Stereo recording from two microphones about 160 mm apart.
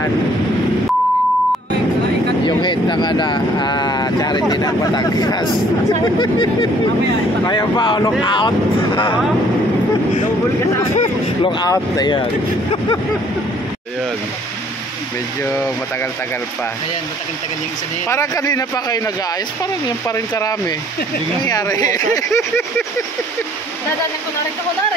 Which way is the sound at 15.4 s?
15° left (ahead or behind).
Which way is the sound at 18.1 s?
20° left (ahead or behind).